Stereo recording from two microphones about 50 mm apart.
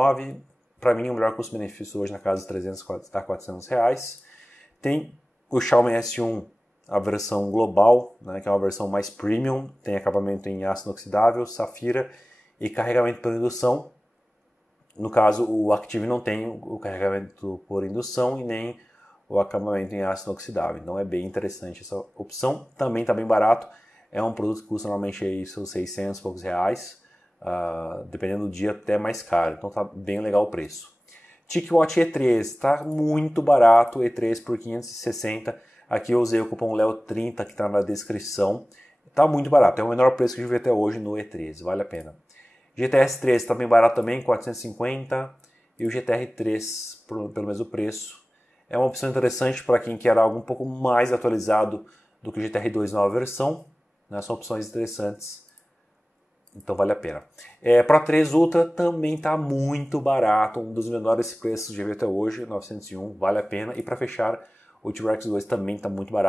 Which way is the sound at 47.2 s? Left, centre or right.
Centre.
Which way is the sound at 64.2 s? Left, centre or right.
Centre.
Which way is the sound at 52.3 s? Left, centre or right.
Centre.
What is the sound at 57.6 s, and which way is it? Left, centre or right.
Speech, left.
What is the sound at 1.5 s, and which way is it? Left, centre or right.
Speech, centre.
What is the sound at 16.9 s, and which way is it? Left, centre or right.
Speech, left.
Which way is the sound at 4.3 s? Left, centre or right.
Left.